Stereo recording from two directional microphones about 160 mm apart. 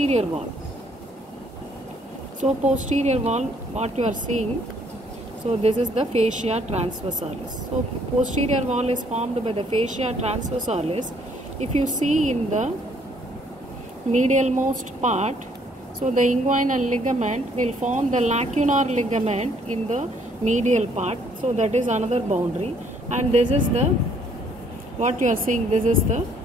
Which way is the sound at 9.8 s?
50° right (ahead or behind).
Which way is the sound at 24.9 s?
50° right (ahead or behind).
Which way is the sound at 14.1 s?
50° right (ahead or behind).